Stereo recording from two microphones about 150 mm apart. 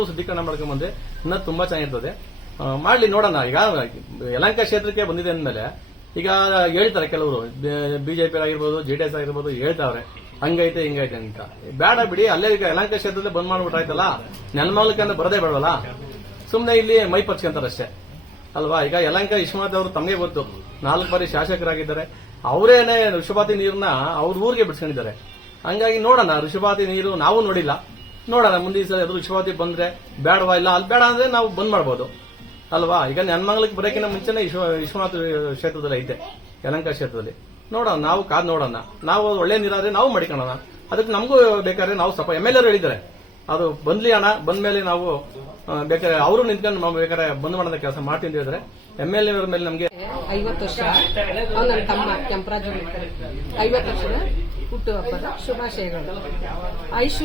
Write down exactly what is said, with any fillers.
ಸುದ್ದಿ ಕನ್ನಡ ಮಾಡ್ಕೊಂಡ್ ಬಂದೆ ಇನ್ನ ತುಂಬಾ ಚೆನ್ನಾಗಿರ್ತದೆ. ಮಾಡ್ಲಿ ನೋಡೋಣ. ಈಗ ಯಲಹಂಕ ಕ್ಷೇತ್ರಕ್ಕೆ ಬಂದಿದೆ ಅಂದ್ಮೇಲೆ ಈಗ ಹೇಳ್ತಾರೆ ಕೆಲವರು, ಬಿಜೆಪಿ ಆಗಿರ್ಬೋದು, ಜೆಡಿಎಸ್ ಆಗಿರ್ಬೋದು, ಹೇಳ್ತಾವ್ರೆ ಹಂಗೈತೆ ಹಿಂಗೈತೆ ಅಂತ. ಬೇಡ ಬಿಡಿ, ಅಲ್ಲೇ ಈಗ ಯಲಹಂಕ ಕ್ಷೇತ್ರದಲ್ಲಿ ಬಂದ್ ಮಾಡ್ಬಿಟ್ರಾಯ್ತಲ್ಲ, ನೆಲಮಂಗಲಕ್ಕೆ ಬರದೇ ಬೇಡವಲ್ಲ, ಸುಮ್ನೆ ಇಲ್ಲಿ ಮೈ ಪಚ್ಕೊಂತಾರಷ್ಟೇ ಅಲ್ವಾ. ಈಗ ಯಲಹಂಕ ವಿಶ್ವನಾಥ್ ಅವರು ತಮಗೆ ಗೊತ್ತು, ನಾಲ್ಕು ಬಾರಿ ಶಾಸಕರಾಗಿದ್ದಾರೆ, ಅವರೇನೆ ಋಷಭಾತಿ ನೀರನ್ನ ಅವ್ರ ಊರಿಗೆ ಬಿಡ್ಸ್ಕೊಂಡಿದ್ದಾರೆ. ಹಂಗಾಗಿ ನೋಡೋಣ, ಋಷಭಾತಿ ನೀರು ನಾವು ನೋಡಿಲ್ಲ, ನೋಡೋಣ ಮುಂದಿನ ಸಲ ಅದು ಋಷಭಾತಿ ಬಂದ್ರೆ ಬೇಡವಾ, ಇಲ್ಲ ಅಲ್ಲಿ ಬೇಡ ಅಂದ್ರೆ ನಾವು ಬಂದ್ ಮಾಡ್ಬೋದು ಅಲ್ವಾ. ಈಗ ನೆಲಮಂಗಲಕ್ಕೆ ಬರೋಕಿನ ಮುಂಚೆನೆ ವಿಶ್ವನಾಥ ಕ್ಷೇತ್ರದಲ್ಲಿ ಐತೆ, ಯಲಹಂಕ ಕ್ಷೇತ್ರದಲ್ಲಿ. ನೋಡೋಣ, ನಾವು ಕಾದ್ ನೋಡೋಣ. ನಾವು ಒಳ್ಳೆ ನೀರಾದ್ರೆ ನಾವು ಮಾಡಿಕೊಳ್ಳೋಣ, ಅದಕ್ಕೆ ನಮಗೂ ಬೇಕಾದ್ರೆ ನಾವು ಸ್ವಲ್ಪ ಎಮ್ ಎಲ್ ಎರು ಹೇಳಿದ್ದಾರೆ, ಅದು ಬಂದ್ಲಿ ಅಣ್ಣ, ಬಂದ್ಮೇಲೆ ನಾವು ಬೇಕಾದ್ರೆ ಅವರು ನಿಂತ್ಕೊಂಡು ನಾವು ಬೇಕಾದ್ರೆ ಬಂದ್ ಮಾಡೋದ ಕೆಲಸ ಮಾಡ್ತೀನಿ ಹೇಳಿದ್ರೆ ಎಮ್ ಎಲ್ ಎ ಮೇಲೆ ನಮಗೆ ಐವತ್ತು ವರ್ಷ ನನ್ನ ತಮ್ಮ ಕೆಂಪರಾಜು ಐವತ್ತು ವರ್ಷದ ಹುಟ್ಟುಹಬ್ಬದ ಶುಭಾಶಯಗಳು.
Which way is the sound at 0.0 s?
25° left (ahead or behind).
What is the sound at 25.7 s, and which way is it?
A man's voice, 25° left (ahead or behind).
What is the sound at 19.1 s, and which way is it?
A man's voice, 25° left (ahead or behind).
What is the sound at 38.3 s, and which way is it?
A man's voice, 25° left (ahead or behind).